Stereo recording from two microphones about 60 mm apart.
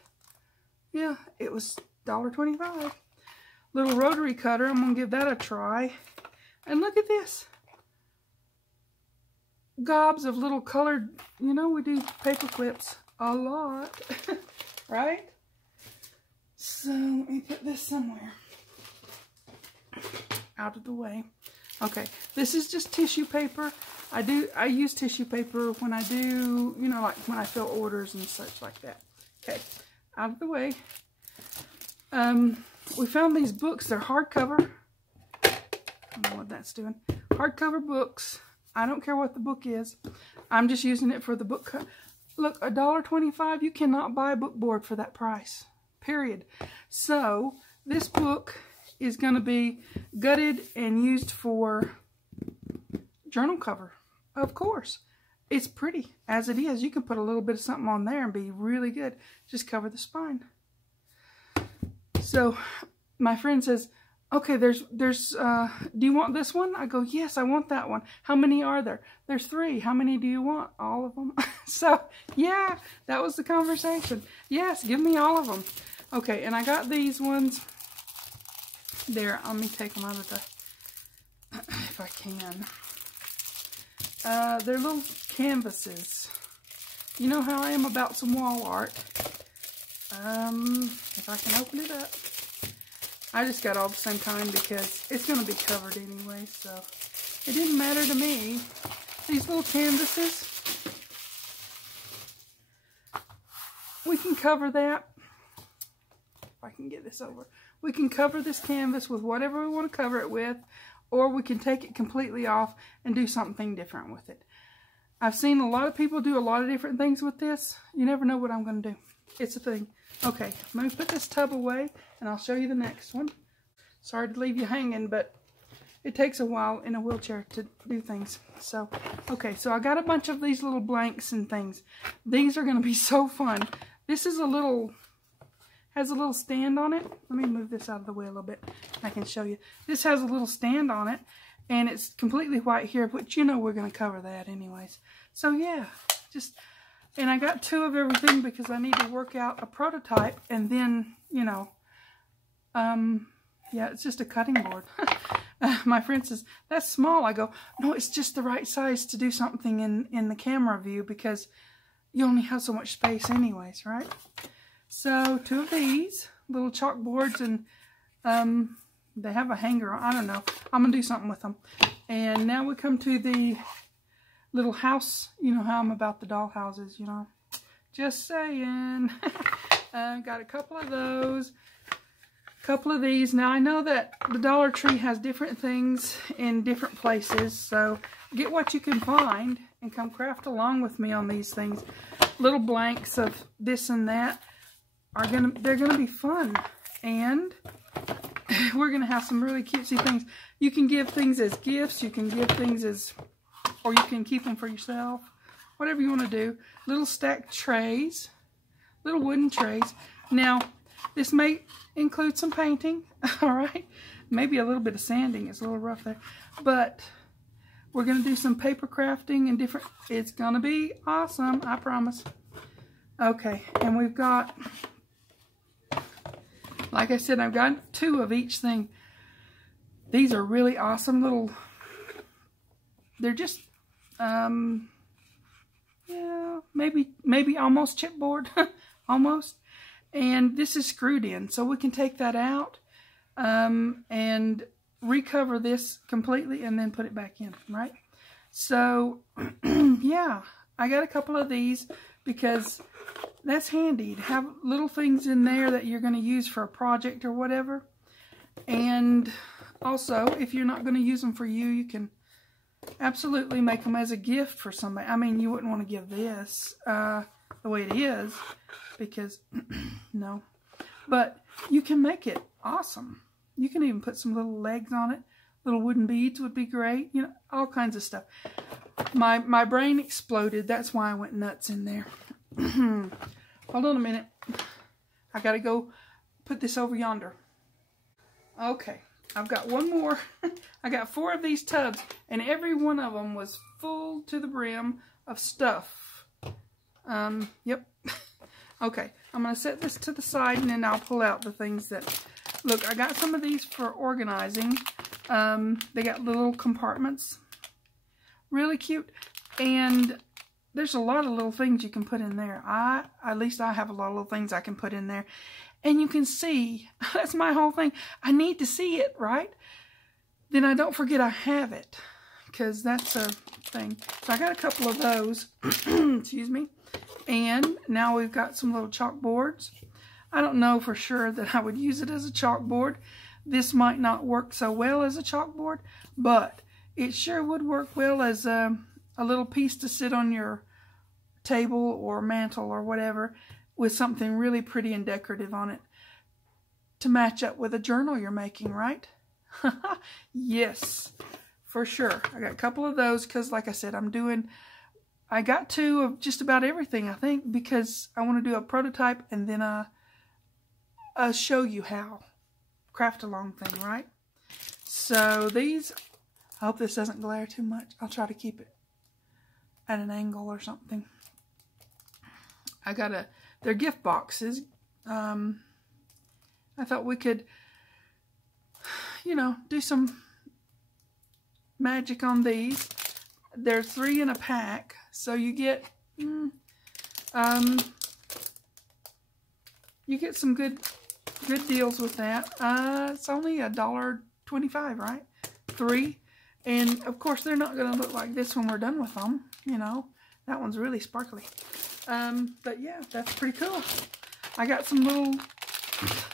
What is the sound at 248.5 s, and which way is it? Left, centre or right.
Speech, right.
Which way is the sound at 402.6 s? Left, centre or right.
Left.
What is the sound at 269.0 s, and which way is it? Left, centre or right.
Speech, right.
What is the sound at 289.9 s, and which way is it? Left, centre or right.
Speech, right.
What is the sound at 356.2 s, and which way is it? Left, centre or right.
Speech, centre.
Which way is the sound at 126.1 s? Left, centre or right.
Centre.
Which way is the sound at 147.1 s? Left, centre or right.
Right.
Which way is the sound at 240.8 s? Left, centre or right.
Centre.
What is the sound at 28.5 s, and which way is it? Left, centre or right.
Speech, left.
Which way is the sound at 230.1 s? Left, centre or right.
Right.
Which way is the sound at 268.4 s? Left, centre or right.
Centre.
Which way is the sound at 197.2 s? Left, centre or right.
Centre.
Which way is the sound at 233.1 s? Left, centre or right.
Right.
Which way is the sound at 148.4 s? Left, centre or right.
Right.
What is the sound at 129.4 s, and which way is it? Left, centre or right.
Speech, left.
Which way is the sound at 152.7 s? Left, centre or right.
Right.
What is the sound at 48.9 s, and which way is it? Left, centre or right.
Speech, centre.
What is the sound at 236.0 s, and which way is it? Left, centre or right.
Speech, right.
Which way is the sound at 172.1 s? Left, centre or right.
Right.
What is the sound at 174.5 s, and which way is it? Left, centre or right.
Speech, right.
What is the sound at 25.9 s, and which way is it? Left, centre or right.
Speech, left.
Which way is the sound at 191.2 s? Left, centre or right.
Right.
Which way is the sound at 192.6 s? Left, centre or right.
Centre.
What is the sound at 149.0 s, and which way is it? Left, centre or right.
Speech, centre.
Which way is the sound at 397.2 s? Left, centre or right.
Right.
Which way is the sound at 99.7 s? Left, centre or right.
Left.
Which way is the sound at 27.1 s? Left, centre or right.
Left.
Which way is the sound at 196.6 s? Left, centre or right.
Right.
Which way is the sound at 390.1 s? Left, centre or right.
Centre.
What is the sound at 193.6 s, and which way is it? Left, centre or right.
Speech, centre.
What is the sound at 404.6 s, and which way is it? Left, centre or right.
Speech, right.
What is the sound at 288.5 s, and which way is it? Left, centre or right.
Speech, centre.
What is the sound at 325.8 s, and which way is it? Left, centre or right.
Speech, left.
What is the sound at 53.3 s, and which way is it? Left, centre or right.
Speech, left.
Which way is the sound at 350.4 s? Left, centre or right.
Right.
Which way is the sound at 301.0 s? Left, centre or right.
Left.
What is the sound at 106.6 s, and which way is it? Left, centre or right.
Speech, left.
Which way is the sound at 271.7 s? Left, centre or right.
Right.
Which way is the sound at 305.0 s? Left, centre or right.
Right.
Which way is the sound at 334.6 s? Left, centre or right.
Centre.